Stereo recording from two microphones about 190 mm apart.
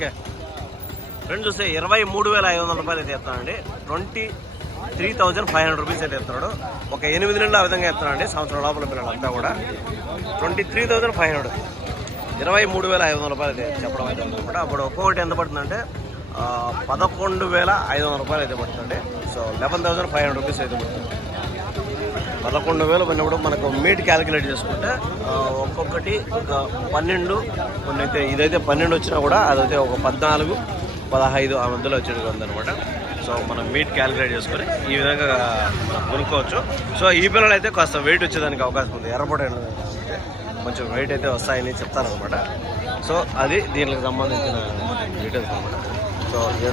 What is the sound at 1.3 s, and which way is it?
Speech, 10° right (ahead or behind).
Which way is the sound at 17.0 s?
10° right (ahead or behind).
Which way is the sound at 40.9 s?
10° right (ahead or behind).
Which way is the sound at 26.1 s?
10° right (ahead or behind).